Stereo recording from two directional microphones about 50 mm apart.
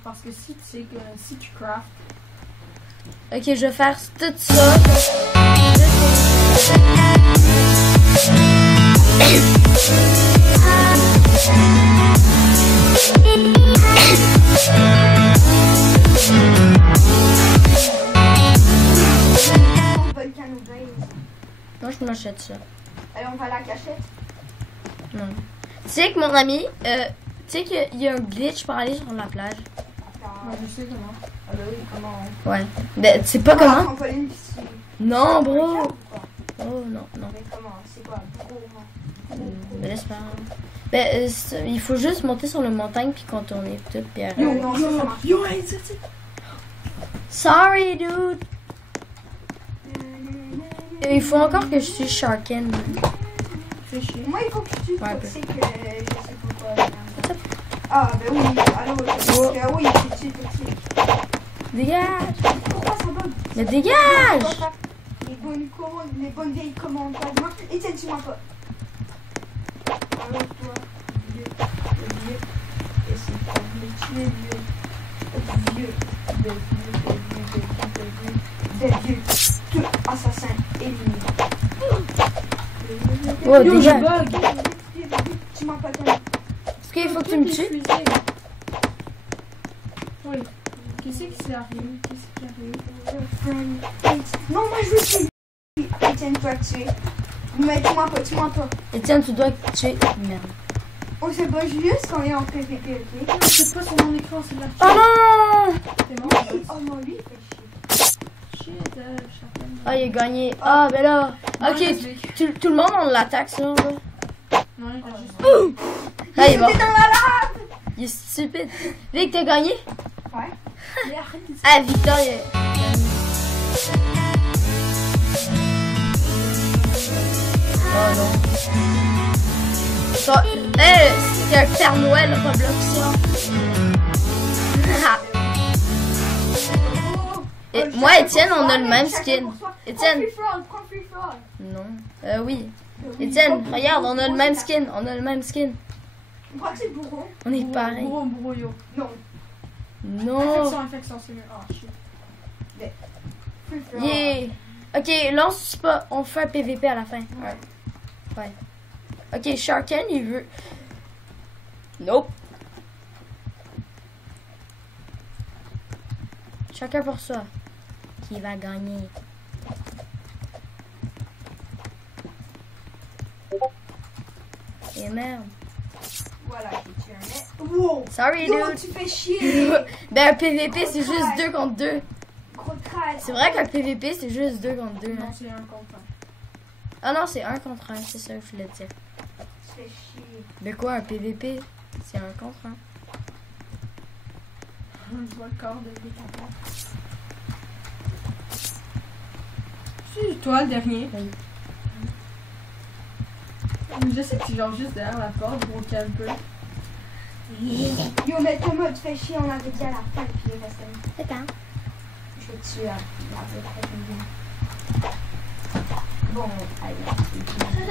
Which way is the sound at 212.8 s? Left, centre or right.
Right.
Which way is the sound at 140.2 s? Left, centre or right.
Centre.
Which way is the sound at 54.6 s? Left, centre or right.
Centre.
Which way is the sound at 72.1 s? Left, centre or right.
Centre.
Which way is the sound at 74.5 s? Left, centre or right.
Centre.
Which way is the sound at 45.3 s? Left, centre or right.
Left.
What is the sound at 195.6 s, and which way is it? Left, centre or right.
Speech, left.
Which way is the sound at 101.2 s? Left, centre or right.
Centre.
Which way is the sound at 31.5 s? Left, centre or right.
Right.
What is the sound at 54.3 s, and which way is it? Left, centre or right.
Speech, centre.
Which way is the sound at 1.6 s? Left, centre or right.
Left.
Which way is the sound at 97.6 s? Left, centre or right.
Right.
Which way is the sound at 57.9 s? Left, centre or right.
Centre.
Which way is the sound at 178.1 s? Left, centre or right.
Centre.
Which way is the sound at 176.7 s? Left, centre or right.
Centre.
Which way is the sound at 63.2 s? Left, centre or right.
Centre.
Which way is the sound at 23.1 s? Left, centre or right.
Centre.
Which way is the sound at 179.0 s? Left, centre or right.
Centre.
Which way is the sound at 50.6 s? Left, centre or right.
Centre.